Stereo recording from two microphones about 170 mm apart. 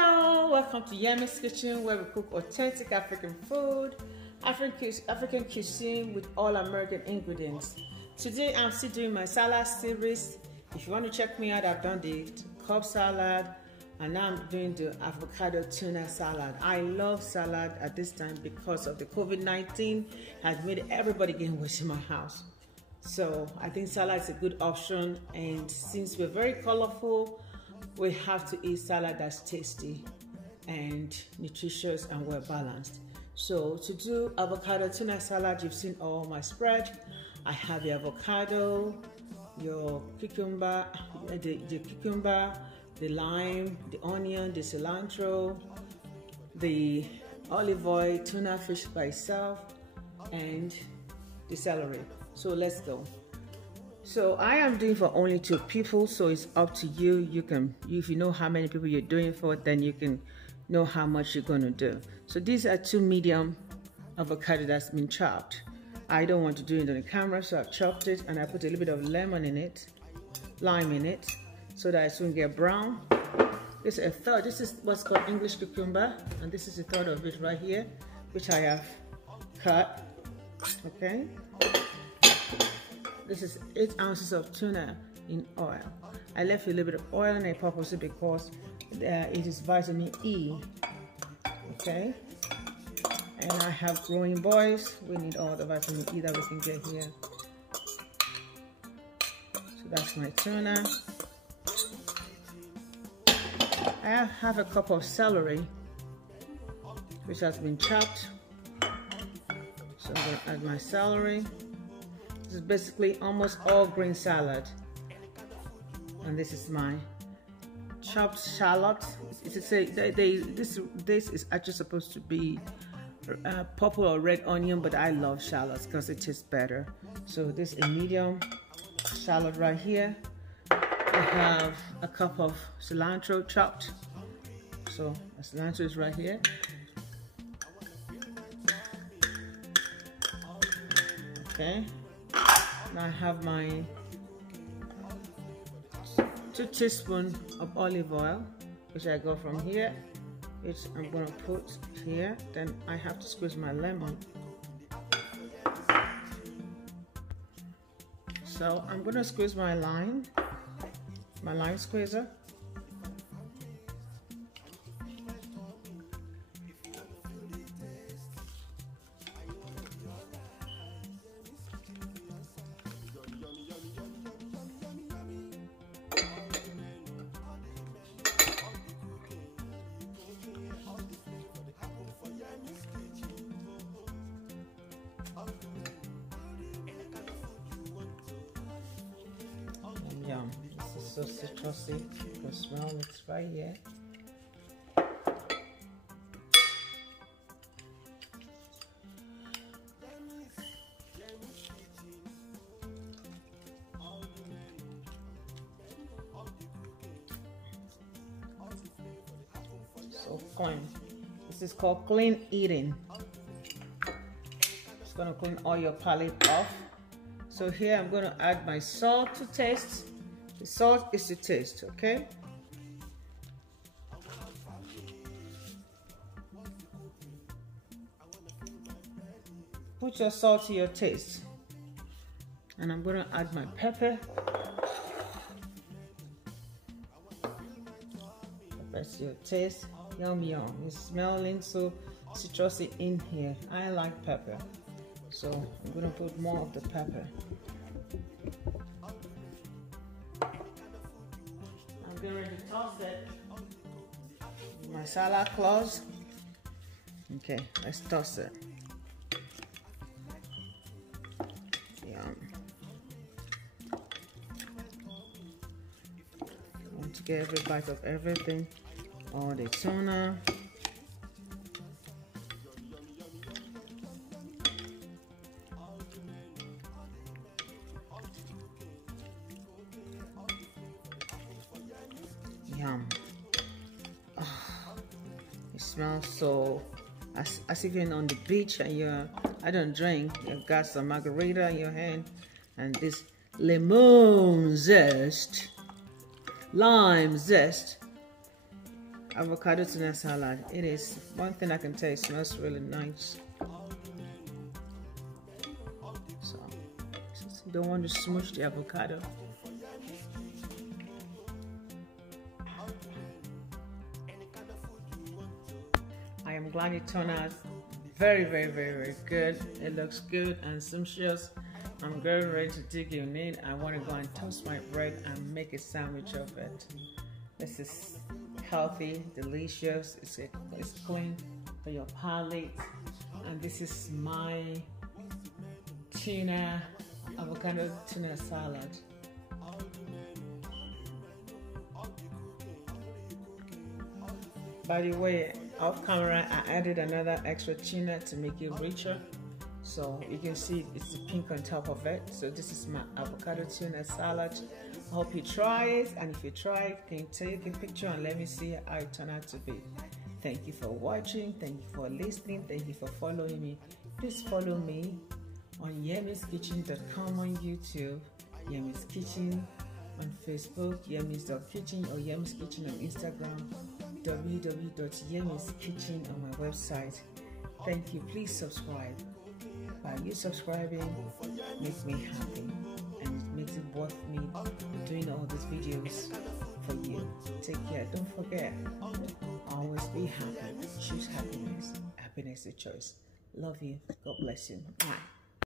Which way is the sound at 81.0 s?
90° right.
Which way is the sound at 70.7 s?
90° right.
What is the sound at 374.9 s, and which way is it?
Speech, 45° right (ahead or behind).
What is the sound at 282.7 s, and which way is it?
Music, 85° right.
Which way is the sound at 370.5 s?
50° right (ahead or behind).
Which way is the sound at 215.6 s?
90° right.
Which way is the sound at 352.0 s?
50° right (ahead or behind).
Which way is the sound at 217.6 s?
90° right.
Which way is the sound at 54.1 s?
90° right.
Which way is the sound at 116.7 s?
90° right.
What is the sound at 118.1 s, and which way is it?
Speech, 90° right.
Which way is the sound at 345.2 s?
50° right (ahead or behind).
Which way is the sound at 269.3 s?
70° right (ahead or behind).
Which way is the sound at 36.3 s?
45° right (ahead or behind).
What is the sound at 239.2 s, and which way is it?
Speech, 90° right.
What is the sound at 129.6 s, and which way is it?
Speech, 90° right.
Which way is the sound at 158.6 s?
90° right.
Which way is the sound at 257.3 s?
85° right.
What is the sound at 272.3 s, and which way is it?
Music, centre (ahead or behind).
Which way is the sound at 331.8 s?
25° right (ahead or behind).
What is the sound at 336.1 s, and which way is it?
A woman's voice, 35° right (ahead or behind).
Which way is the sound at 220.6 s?
90° right.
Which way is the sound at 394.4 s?
50° right (ahead or behind).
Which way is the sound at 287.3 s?
90° right.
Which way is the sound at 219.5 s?
55° right (ahead or behind).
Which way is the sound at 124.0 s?
90° right.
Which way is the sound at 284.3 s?
90° right.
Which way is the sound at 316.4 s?
65° right (ahead or behind).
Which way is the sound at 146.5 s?
90° right.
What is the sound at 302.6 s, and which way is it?
Speech, 90° right.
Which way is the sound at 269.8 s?
90° right.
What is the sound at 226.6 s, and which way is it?
Music, centre (ahead or behind).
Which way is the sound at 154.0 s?
Centre (ahead or behind).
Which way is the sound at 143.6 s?
Centre (ahead or behind).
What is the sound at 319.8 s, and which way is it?
Speech, 60° right (ahead or behind).